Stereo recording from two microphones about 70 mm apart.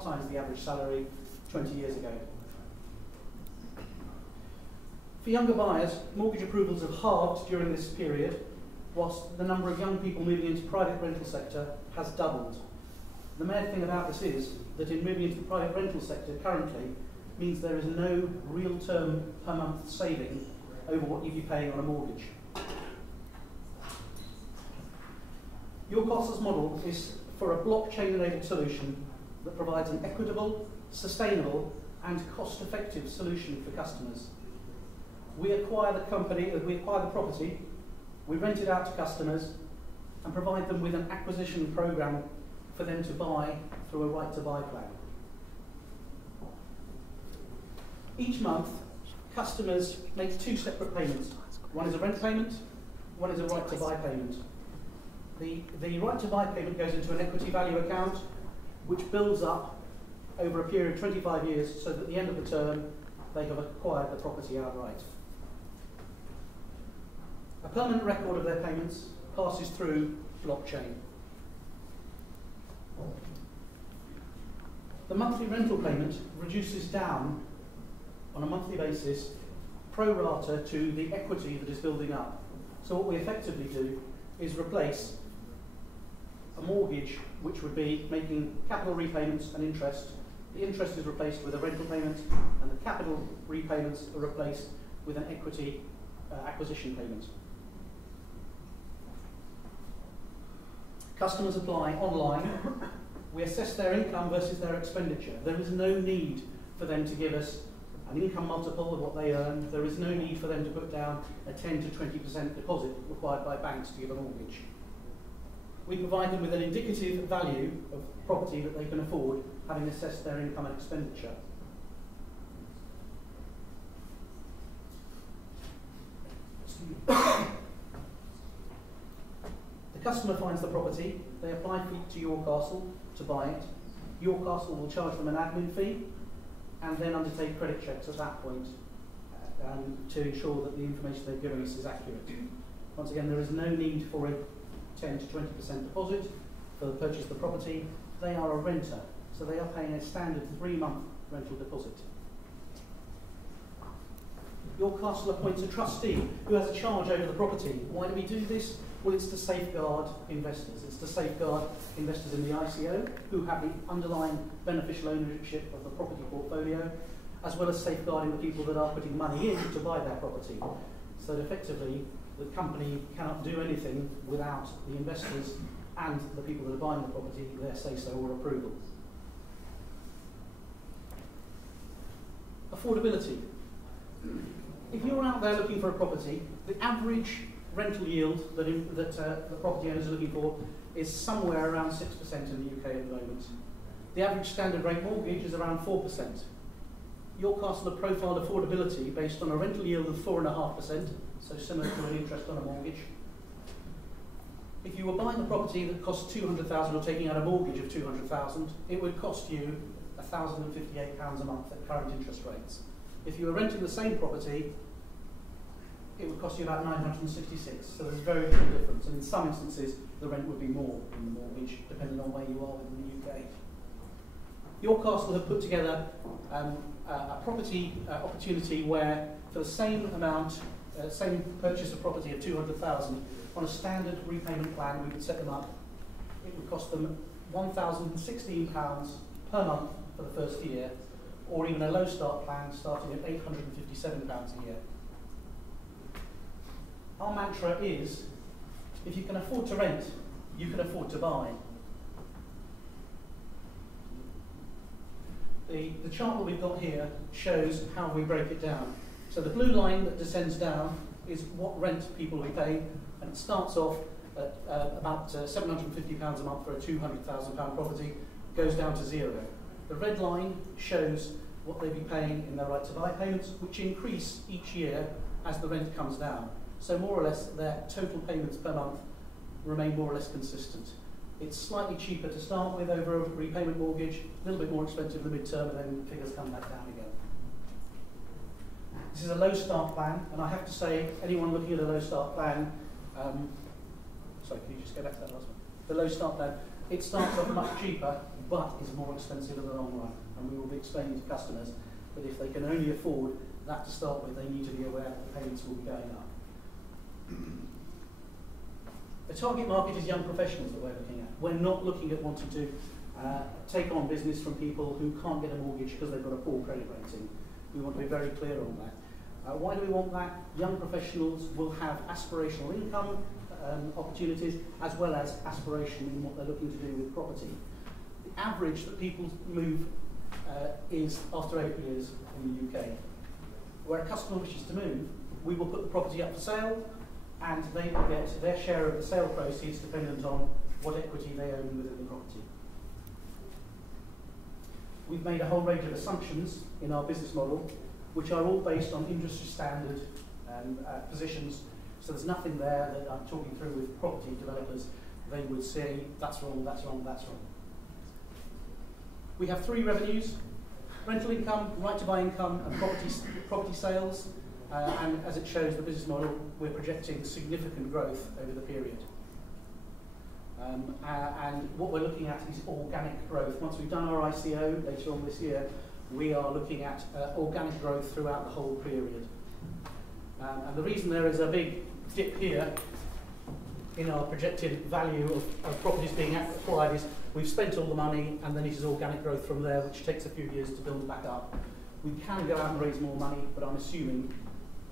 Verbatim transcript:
times the average salary twenty years ago. For younger buyers, mortgage approvals have halved during this period, whilst the number of young people moving into the private rental sector has doubled. The mad thing about this is that in moving into the private rental sector currently means there is no real term per month saving over what you'd be paying on a mortgage. Your Costas model is for a blockchain-enabled solution that provides an equitable, sustainable and cost-effective solution for customers. We acquire the company, we acquire the property, we rent it out to customers and provide them with an acquisition programme for them to buy through a right-to-buy plan. Each month, customers make two separate payments. One is a rent payment, one is a right-to-buy payment. The, the right-to-buy payment goes into an equity value account, which builds up over a period of twenty-five years, so that at the end of the term, they have acquired the property outright. A permanent record of their payments passes through blockchain. The monthly rental payment reduces down on a monthly basis pro rata to the equity that is building up. So what we effectively do is replace a mortgage which would be making capital repayments and interest. The interest is replaced with a rental payment and the capital repayments are replaced with an equity uh, acquisition payment. Customers apply online. We assess their income versus their expenditure. There is no need for them to give us an income multiple of what they earn. There is no need for them to put down a ten to twenty percent deposit required by banks to give a mortgage. We provide them with an indicative value of property that they can afford, having assessed their income and expenditure. The customer finds the property, they apply to Your Castle to buy it. Your Castle will charge them an admin fee and then undertake credit checks at that point um, to ensure that the information they've given us is accurate. Once again, there is no need for a ten to twenty percent deposit for the purchase of the property. They are a renter, so they are paying a standard three-month rental deposit. Your Castle appoints a trustee who has a charge over the property. Why do we do this? Well, it's to safeguard investors. It's to safeguard investors in the I C O who have the underlying beneficial ownership of the property portfolio, as well as safeguarding the people that are putting money in to buy their property. So that effectively, the company cannot do anything without the investors and the people that are buying the property, their say-so or approval. Affordability. If you're out there looking for a property, the average rental yield that, in, that uh, the property owners are looking for is somewhere around six percent in the U K at the moment. The average standard rate mortgage is around four percent. Your Castle have profiled affordability based on a rental yield of four point five percent, so similar to an interest on a mortgage. If you were buying a property that cost two hundred thousand pounds or taking out a mortgage of two hundred thousand pounds, it would cost you one thousand fifty-eight pounds a month at current interest rates. If you were renting the same property it would cost you about nine hundred and sixty-six. So there's a very big difference. And in some instances, the rent would be more than the mortgage, depending on where you are within the U K. Your Castle have put together um, a property uh, opportunity where, for the same amount, uh, same purchase of property of two hundred thousand, on a standard repayment plan, we could set them up. It would cost them one thousand sixteen pounds per month for the first year, or even a low start plan starting at eight hundred and fifty-seven pounds a year. Our mantra is, if you can afford to rent, you can afford to buy. The, the chart that we've got here shows how we break it down. So the blue line that descends down is what rent people will pay, and it starts off at uh, about uh, seven hundred and fifty pounds a month for a two hundred thousand pound property, goes down to zero. The red line shows what they'd be paying in their right to buy payments, which increase each year as the rent comes down. So more or less their total payments per month remain more or less consistent. It's slightly cheaper to start with over a repayment mortgage, a little bit more expensive in the midterm, and then figures come back down again. This is a low start plan, and I have to say, anyone looking at a low start plan, um, sorry, can you just go back to that last one? The low start plan, it starts off much cheaper, but is more expensive in the long run. And we will be explaining to customers that if they can only afford that to start with, they need to be aware that the payments will be going up. The target market is young professionals that we're looking at. We're not looking at wanting to uh, take on business from people who can't get a mortgage because they've got a poor credit rating. We want to be very clear on that. Uh, why do we want that? Young professionals will have aspirational income um, opportunities as well as aspiration in what they're looking to do with property. The average that people move uh, is after eight years in the U K. Where a customer wishes to move, we will put the property up for sale, and they will get their share of the sale proceeds dependent on what equity they own within the property. We've made a whole range of assumptions in our business model, which are all based on industry standard um, uh, positions. So there's nothing there that I'm talking through with property developers. They would say, that's wrong, that's wrong, that's wrong. We have three revenues: rental income, right to buy income, and property, property sales. Uh, and as it shows the business model, we're projecting significant growth over the period. Um, uh, and what we're looking at is organic growth. Once we've done our I C O later on this year, we are looking at uh, organic growth throughout the whole period. Um, and the reason there is a big dip here in our projected value of, of properties being acquired is we've spent all the money, and then it is organic growth from there, which takes a few years to build back up. We can go out and raise more money, but I'm assuming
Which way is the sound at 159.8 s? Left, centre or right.
Centre.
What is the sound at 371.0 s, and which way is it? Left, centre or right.
A man's voice, centre.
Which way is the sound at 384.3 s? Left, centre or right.
Centre.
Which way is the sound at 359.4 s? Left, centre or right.
Centre.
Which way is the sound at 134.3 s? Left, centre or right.
Centre.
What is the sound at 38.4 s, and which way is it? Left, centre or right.
Speech, centre.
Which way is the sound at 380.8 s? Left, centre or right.
Centre.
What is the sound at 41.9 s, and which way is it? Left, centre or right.
A man's voice, centre.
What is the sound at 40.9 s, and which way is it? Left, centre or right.
Speech, centre.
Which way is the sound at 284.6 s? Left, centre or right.
Centre.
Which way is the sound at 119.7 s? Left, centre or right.
Centre.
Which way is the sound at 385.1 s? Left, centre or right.
Centre.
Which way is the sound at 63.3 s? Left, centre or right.
Centre.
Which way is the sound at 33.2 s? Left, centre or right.
Left.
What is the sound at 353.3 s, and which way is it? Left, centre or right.
Speech, left.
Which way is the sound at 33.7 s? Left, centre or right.
Centre.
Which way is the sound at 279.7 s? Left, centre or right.
Centre.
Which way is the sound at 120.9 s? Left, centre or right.
Centre.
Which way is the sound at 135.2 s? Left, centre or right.
Centre.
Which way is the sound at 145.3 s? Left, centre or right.
Centre.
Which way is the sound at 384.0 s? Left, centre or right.
Centre.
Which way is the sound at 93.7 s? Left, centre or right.
Centre.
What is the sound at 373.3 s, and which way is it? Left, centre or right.
Speech, centre.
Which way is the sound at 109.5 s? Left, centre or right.
Centre.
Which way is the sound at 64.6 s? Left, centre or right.
Centre.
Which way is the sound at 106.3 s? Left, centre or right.
Centre.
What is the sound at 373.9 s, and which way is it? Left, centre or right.
Speech, centre.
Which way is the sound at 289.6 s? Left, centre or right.
Centre.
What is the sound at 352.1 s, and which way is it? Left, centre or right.
A man's voice, centre.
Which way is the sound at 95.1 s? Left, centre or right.
Left.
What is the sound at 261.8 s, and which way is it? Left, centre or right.
Speech, centre.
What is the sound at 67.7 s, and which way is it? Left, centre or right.
A man's voice, centre.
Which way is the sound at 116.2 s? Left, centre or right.
Centre.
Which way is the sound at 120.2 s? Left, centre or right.
Centre.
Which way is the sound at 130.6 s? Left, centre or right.
Centre.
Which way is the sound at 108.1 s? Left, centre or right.
Centre.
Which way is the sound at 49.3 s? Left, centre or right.
Centre.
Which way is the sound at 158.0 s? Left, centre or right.
Centre.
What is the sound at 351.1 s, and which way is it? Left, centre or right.
A man's voice, centre.